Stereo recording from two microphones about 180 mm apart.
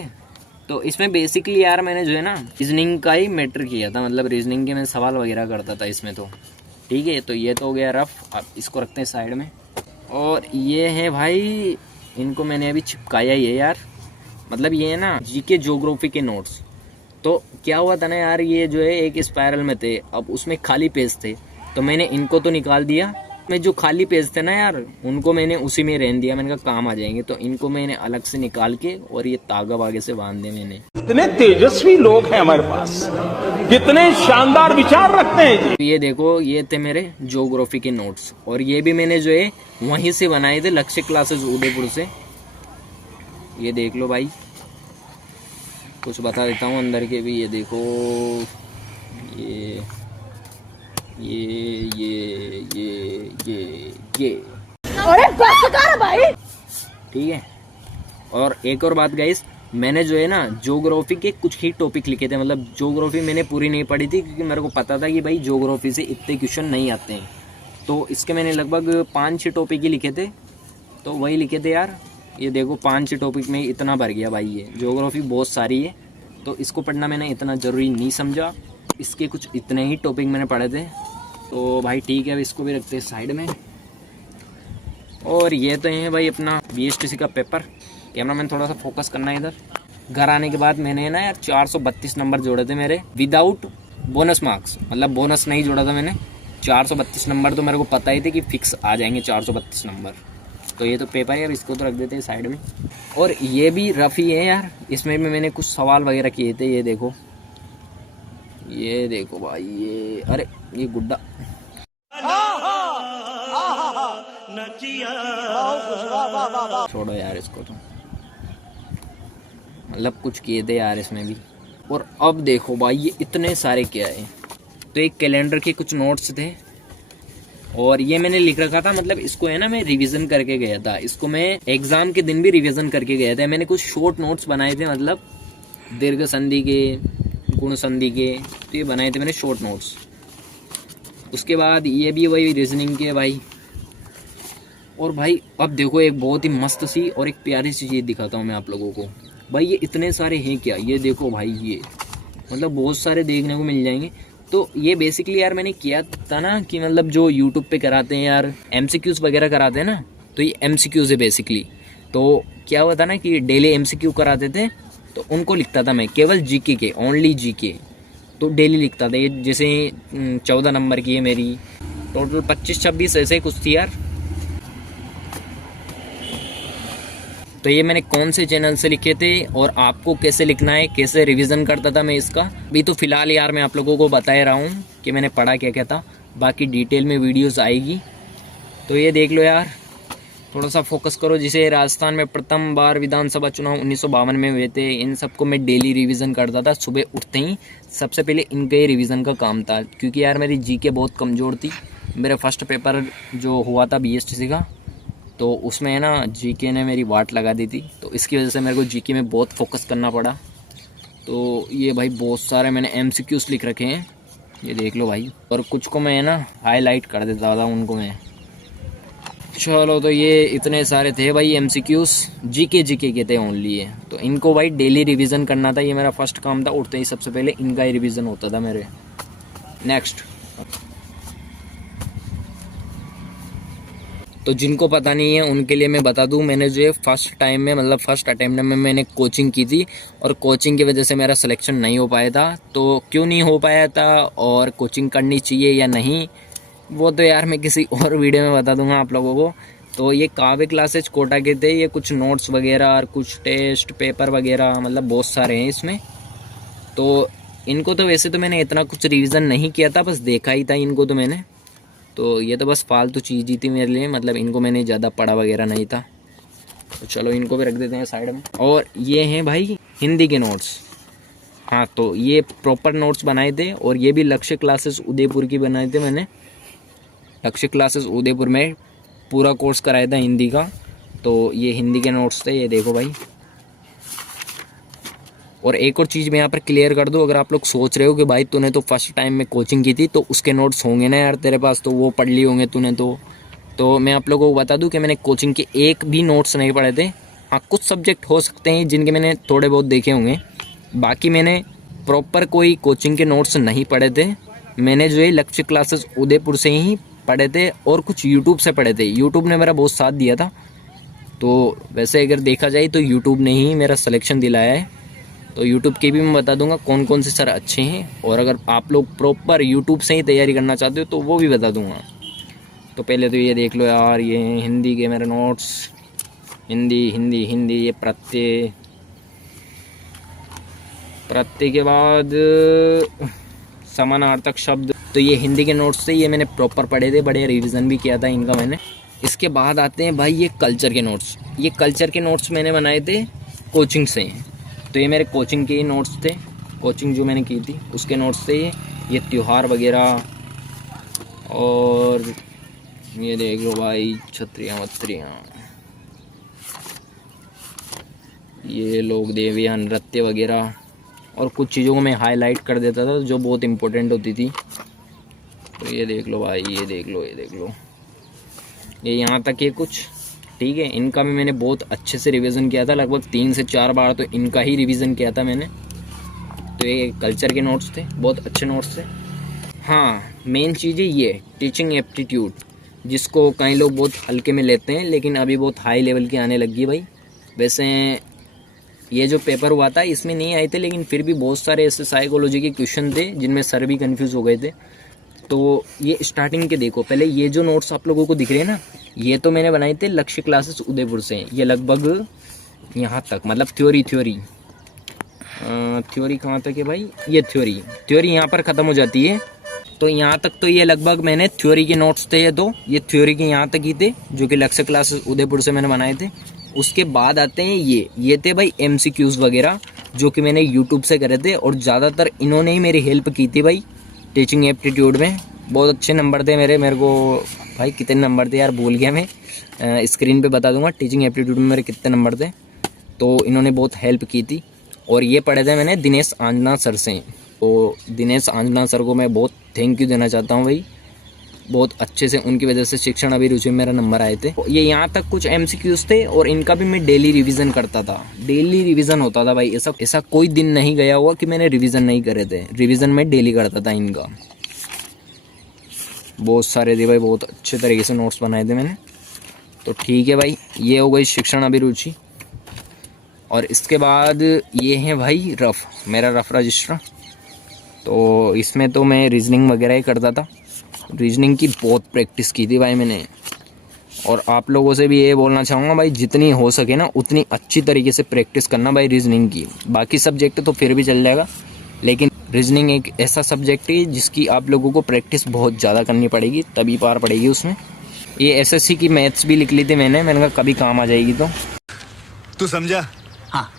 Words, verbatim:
तो इसमें बेसिकली यार मैंने जो है ना रीजनिंग का ही मैटर किया था, मतलब रीजनिंग के मैं सवाल वगैरह करता था इसमें। तो ठीक है, तो ये तो हो गया रफ, अब इसको रखते हैं साइड में। और ये है भाई, इनको मैंने अभी चिपकाया ही है यार, मतलब ये है ना जीके ज्योग्राफी के नोट्स। तो क्या हुआ था ना यार, ये जो है एक स्पायरल में थे, अब उसमें खाली पेज थे, तो मैंने इनको तो निकाल दिया, मैं जो खाली पेज थे ना यार उनको मैंने उसी में रहने दिया, मैंने कहा काम आ जाएंगे, तो इनको मैंने अलग से निकाल के और ये तागा वागे से बांध दे मैंने। कितने तेजस्वी लोग हैं हमारे पास, कितने शानदार विचार रखते हैं। ये देखो, ये थे मेरे ज्योग्राफी के नोट्स, और ये भी मैंने जो है वहीं से बनाए थे, लक्ष्य क्लासेस उदयपुर से। ये देख लो भाई, कुछ बता देता हूँ अंदर के भी। ये देखो, ये ये ये ये ये ये अरे बस कर भाई, ठीक है। और एक और बात गाइस, मैंने जो है ना ज्योग्राफी के कुछ ही टॉपिक लिखे थे, मतलब ज्योग्राफी मैंने पूरी नहीं पढ़ी थी क्योंकि मेरे को पता था कि भाई ज्योग्राफी से इतने क्वेश्चन नहीं आते हैं, तो इसके मैंने लगभग पाँच छः टॉपिक ही लिखे थे, तो वही लिखे थे यार। ये देखो पाँच छः टॉपिक में इतना भर गया भाई, ये ज्योग्राफी बहुत सारी है, तो इसको पढ़ना मैंने इतना ज़रूरी नहीं समझा, इसके कुछ इतने ही टॉपिक मैंने पढ़े थे। तो भाई ठीक है, अब इसको भी रखते हैं साइड में। और ये तो है भाई अपना बी एस टी सी का पेपर। कैमरा मैन थोड़ा सा फोकस करना है इधर। घर आने के बाद मैंने ना यार चार सौ बत्तीस नंबर जोड़े थे मेरे विदाउट बोनस मार्क्स, मतलब बोनस नहीं जोड़ा था मैंने। चार सौ बत्तीस नंबर तो मेरे को पता ही थे कि फिक्स आ जाएंगे चार सौ बत्तीस नंबर। तो ये तो पेपर है, अब इसको तो रख देते हैं साइड में। और ये भी रफ ही है यार, इसमें भी मैंने कुछ सवाल वगैरह किए थे। ये देखो, ये देखो भाई, ये अरे ये गुड्डा छोड़ो यार इसको, तो मतलब कुछ किए थे यार इसमें भी। और अब देखो भाई, ये इतने सारे क्या है। तो एक कैलेंडर के कुछ नोट्स थे, और ये मैंने लिख रखा था, मतलब इसको है ना मैं रिवीजन करके गया था, इसको मैं एग्जाम के दिन भी रिवीजन करके गया था। मैंने कुछ शॉर्ट नोट्स बनाए थे, मतलब दीर्घ संधि के, गुण संधि के, तो ये बनाए थे मैंने शॉर्ट नोट्स। उसके बाद ये भी वही रीजनिंग के भाई। और भाई अब देखो, एक बहुत ही मस्त सी और एक प्यारी सी चीज़ दिखाता हूँ मैं आप लोगों को। भाई ये इतने सारे हैं क्या, ये देखो भाई, ये मतलब बहुत सारे देखने को मिल जाएंगे। तो ये बेसिकली यार मैंने किया था ना कि मतलब जो यूट्यूब पे कराते हैं यार एमसीक्यूज वगैरह कराते हैं ना, तो ये एमसीक्यूज है बेसिकली। तो क्या हुआ था ना कि डेली एमसीक्यू कराते थे, तो उनको लिखता था मैं, केवल जीके के, ओनली जीके, तो डेली लिखता था। ये जैसे चौदह नंबर की है मेरी, टोटल पच्चीस छब्बीस ऐसे कुछ थी यार। तो ये मैंने कौन से चैनल से लिखे थे और आपको कैसे लिखना है, कैसे रिवीजन करता था मैं इसका भी, तो फिलहाल यार मैं आप लोगों को बता रहा हूँ कि मैंने पढ़ा क्या क्या था। बाकी डिटेल में वीडियोस आएगी, तो ये देख लो यार, थोड़ा सा फोकस करो। जिसे राजस्थान में प्रथम बार विधानसभा चुनाव उन्नीस सौ बावन में हुए थे, इन सबको मैं डेली रिवीजन करता था। सुबह उठते ही सबसे पहले इनके रिवीजन का काम था, क्योंकि यार मेरी जीके बहुत कमज़ोर थी। मेरा फर्स्ट पेपर जो हुआ था बी एस टी सी का, तो उसमें है ना जीके ने मेरी वाट लगा दी थी, तो इसकी वजह से मेरे को जीके में बहुत फोकस करना पड़ा। तो ये भाई बहुत सारे मैंने एमसीक्यूज लिख रखे हैं, ये देख लो भाई। और कुछ को मैं है ना हाईलाइट कर देता था उनको मैं। चलो, तो ये इतने सारे थे भाई एमसीक्यूज, जीके जीके के थे ओनली है, तो इनको भाई डेली रिवीजन करना था। ये मेरा फर्स्ट काम था, उठते ही सबसे पहले इनका ही रिवीजन होता था मेरे। नेक्स्ट, तो जिनको पता नहीं है उनके लिए मैं बता दूं, मैंने जो है फर्स्ट टाइम में, मतलब फर्स्ट अटेम्प्ट में मैंने कोचिंग की थी, और कोचिंग की वजह से मेरा सिलेक्शन नहीं हो पाया था। तो क्यों नहीं हो पाया था और कोचिंग करनी चाहिए या नहीं, वो तो यार मैं किसी और वीडियो में बता दूंगा आप लोगों को। तो ये काव्य क्लासेज कोटा के थे, ये कुछ नोट्स वगैरह और कुछ टेस्ट पेपर वगैरह, मतलब बहुत सारे हैं इसमें। तो इनको तो वैसे तो मैंने इतना कुछ रिवीजन नहीं किया था, बस देखा ही था इनको तो मैंने। तो ये तो बस फालतू चीज़ ही थी मेरे लिए, मतलब इनको मैंने ज़्यादा पढ़ा वगैरह नहीं था। तो चलो इनको भी रख देते हैं साइड में। और ये हैं भाई हिंदी के नोट्स। हाँ, तो ये प्रॉपर नोट्स बनाए थे और ये भी लक्ष्य क्लासेस उदयपुर की बनाए थे मैंने। लक्ष्य क्लासेस उदयपुर में पूरा कोर्स कराया था हिंदी का, तो ये हिंदी के नोट्स थे, ये देखो भाई। और एक और चीज़ मैं यहाँ पर क्लियर कर दूँ, अगर आप लोग सोच रहे हो कि भाई तूने तो फर्स्ट टाइम में कोचिंग की थी तो उसके नोट्स होंगे ना यार तेरे पास, तो वो पढ़ लिए होंगे तूने, तो तो मैं आप लोगों को बता दूं कि मैंने कोचिंग के एक भी नोट्स नहीं पढ़े थे। हाँ, कुछ सब्जेक्ट हो सकते हैं जिनके मैंने थोड़े बहुत देखे होंगे, बाकी मैंने प्रॉपर कोई कोचिंग के नोट्स नहीं पढ़े थे। मैंने जो है लक्ष्य क्लासेस उदयपुर से ही पढ़े थे और कुछ यूट्यूब से पढ़े थे। यूट्यूब ने मेरा बहुत साथ दिया था, तो वैसे अगर देखा जाए तो यूट्यूब ने ही मेरा सिलेक्शन दिलाया है। तो यूट्यूब के भी मैं बता दूंगा कौन कौन से सर अच्छे हैं, और अगर आप लोग प्रॉपर यूट्यूब से ही तैयारी करना चाहते हो तो वो भी बता दूंगा। तो पहले तो ये देख लो यार, ये हिंदी के मेरे नोट्स, हिंदी हिंदी हिंदी ये प्रत्यय प्रत्यय के बाद समानार्थक शब्द, तो ये हिंदी के नोट्स थे, ये मैंने प्रॉपर पढ़े थे, बड़े रिवीजन भी किया था इनका मैंने। इसके बाद आते हैं भाई ये कल्चर के नोट्स। ये कल्चर के नोट्स मैंने बनाए थे कोचिंग से, तो ये मेरे कोचिंग के ही नोट्स थे, कोचिंग जो मैंने की थी उसके नोट्स थे ये ये त्यौहार वगैरह। और ये देख लो भाई छत्रियाँ वत्रियाँ, ये लोक देवियाँ, नृत्य वगैरह, और कुछ चीज़ों को मैं हाईलाइट कर देता था जो बहुत इम्पोर्टेंट होती थी। तो ये देख लो भाई, ये देख लो, ये देख लो, ये यहाँ तक ये कुछ ठीक है। इनका भी मैंने बहुत अच्छे से रिवीजन किया था, लगभग तीन से चार बार तो इनका ही रिवीजन किया था मैंने। तो ये कल्चर के नोट्स थे, बहुत अच्छे नोट्स थे। हाँ, मेन चीज़ है ये टीचिंग एप्टीट्यूड, जिसको कई लोग बहुत हल्के में लेते हैं, लेकिन अभी बहुत हाई लेवल की आने लगी भाई। वैसे ये जो पेपर हुआ था इसमें नहीं आए थे, लेकिन फिर भी बहुत सारे ऐसे साइकोलॉजी के क्वेश्चन थे जिनमें सर भी कंफ्यूज हो गए थे। तो ये स्टार्टिंग के देखो, पहले ये जो नोट्स आप लोगों को दिख रहे हैं ना, ये तो मैंने बनाए थे लक्ष्य क्लासेस उदयपुर से। ये लगभग यहाँ तक, मतलब थ्योरी थ्योरी थ्योरी कहाँ तक है भाई, ये थ्योरी थ्योरी यहाँ पर ख़त्म हो जाती है। तो यहाँ तक तो ये लगभग मैंने थ्योरी के नोट्स थे ये दो, ये थ्योरी के यहाँ तक ही थे जो कि लक्ष्य क्लासेस उदयपुर से मैंने बनाए थे। उसके बाद आते हैं ये ये थे भाई एमसीक्यूज वगैरह, जो कि मैंने यूट्यूब से करे थे, और ज़्यादातर इन्होंने ही मेरी हेल्प की थी भाई टीचिंग एप्टीट्यूड में। बहुत अच्छे नंबर थे मेरे मेरे को भाई, कितने नंबर थे यार भूल गया मैं, स्क्रीन पे बता दूंगा टीचिंग एप्टीट्यूड में मेरे कितने नंबर थे। तो इन्होंने बहुत हेल्प की थी। और ये पढ़े थे मैंने दिनेश आंजना सर से, तो दिनेश आंजना सर को मैं बहुत थैंक यू देना चाहता हूँ भाई, बहुत अच्छे से उनकी वजह से शिक्षण अभिरुचि में मेरा नंबर आए थे। ये यहाँ तक कुछ एमसीक्यूज थे, और इनका भी मैं डेली रिवीजन करता था, डेली रिवीजन होता था भाई। ऐसा ऐसा कोई दिन नहीं गया हुआ कि मैंने रिवीजन नहीं करे थे, रिवीजन मैं डेली करता था इनका। बहुत सारे थे भाई, बहुत अच्छे तरीके से नोट्स बनाए थे मैंने। तो ठीक है भाई, ये हो गई शिक्षण अभिरुचि। और इसके बाद ये है भाई रफ, मेरा रफ रजिस्टर। तो इसमें तो मैं रीजनिंग वगैरह ही करता था, रीजनिंग की बहुत प्रैक्टिस की थी भाई मैंने। और आप लोगों से भी ये बोलना चाहूँगा भाई, जितनी हो सके ना उतनी अच्छी तरीके से प्रैक्टिस करना भाई रीजनिंग की। बाकी सब्जेक्ट तो फिर भी चल जाएगा, लेकिन रीजनिंग एक ऐसा सब्जेक्ट है जिसकी आप लोगों को प्रैक्टिस बहुत ज़्यादा करनी पड़ेगी, तभी पार पड़ेगी उसमें। ये एसएससी की मैथ्स भी लिख ली थी मैंने मैंने कहा कभी काम आ जाएगी। तो तू समझा? हाँ।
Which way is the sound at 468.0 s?
60° left (ahead or behind).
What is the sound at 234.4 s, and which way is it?
Speech, 70° left (ahead or behind).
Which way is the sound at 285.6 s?
70° left (ahead or behind).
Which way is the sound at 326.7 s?
70° left (ahead or behind).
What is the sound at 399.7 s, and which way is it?
Speech, 75° left (ahead or behind).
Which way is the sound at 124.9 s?
75° left (ahead or behind).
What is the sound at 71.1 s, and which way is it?
Speech, 45° left (ahead or behind).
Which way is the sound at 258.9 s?
75° left (ahead or behind).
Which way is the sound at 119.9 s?
60° left (ahead or behind).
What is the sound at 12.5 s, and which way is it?
Speech, 70° left (ahead or behind).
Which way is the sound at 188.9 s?
65° left (ahead or behind).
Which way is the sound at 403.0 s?
60° left (ahead or behind).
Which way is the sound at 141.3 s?
70° left (ahead or behind).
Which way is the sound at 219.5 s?
60° left (ahead or behind).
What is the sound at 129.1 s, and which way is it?
Speech, 80° left.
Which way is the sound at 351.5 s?
65° left (ahead or behind).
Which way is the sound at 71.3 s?
60° left (ahead or behind).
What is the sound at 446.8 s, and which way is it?
Speech, 65° left (ahead or behind).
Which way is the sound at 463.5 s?
65° left (ahead or behind).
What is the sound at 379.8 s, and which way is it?
Speech, 70° left (ahead or behind).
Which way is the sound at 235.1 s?
65° left (ahead or behind).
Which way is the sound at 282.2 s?
75° left (ahead or behind).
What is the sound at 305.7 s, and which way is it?
Speech, 65° left (ahead or behind).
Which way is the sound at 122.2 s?
70° left (ahead or behind).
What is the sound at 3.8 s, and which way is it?
Speech, 70° left (ahead or behind).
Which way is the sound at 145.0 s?
65° left (ahead or behind).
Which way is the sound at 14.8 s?
70° left (ahead or behind).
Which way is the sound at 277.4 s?
70° left (ahead or behind).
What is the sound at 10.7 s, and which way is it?
Speech, 80° left.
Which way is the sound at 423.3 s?
60° left (ahead or behind).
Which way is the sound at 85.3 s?
70° left (ahead or behind).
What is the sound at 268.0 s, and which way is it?
Speech, 45° left (ahead or behind).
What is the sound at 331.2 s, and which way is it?
Speech, 70° left (ahead or behind).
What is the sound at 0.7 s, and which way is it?
Speech, 70° left (ahead or behind).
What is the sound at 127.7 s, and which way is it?
Speech, 75° left (ahead or behind).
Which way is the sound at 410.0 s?
85° left.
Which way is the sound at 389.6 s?
70° left (ahead or behind).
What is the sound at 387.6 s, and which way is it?
Speech, 80° left.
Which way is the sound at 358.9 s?
65° left (ahead or behind).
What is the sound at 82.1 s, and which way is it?
Speech, 65° left (ahead or behind).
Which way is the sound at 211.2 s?
70° left (ahead or behind).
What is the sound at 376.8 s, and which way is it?
Speech, 70° left (ahead or behind).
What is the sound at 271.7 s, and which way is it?
Speech, 70° left (ahead or behind).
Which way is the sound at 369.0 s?
70° left (ahead or behind).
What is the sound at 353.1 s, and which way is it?
Speech, 70° left (ahead or behind).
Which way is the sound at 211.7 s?
70° left (ahead or behind).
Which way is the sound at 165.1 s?
70° left (ahead or behind).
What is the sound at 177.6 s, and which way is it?
Speech, 75° left (ahead or behind).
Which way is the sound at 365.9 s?
70° left (ahead or behind).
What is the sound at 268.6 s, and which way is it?
Speech, 70° left (ahead or behind).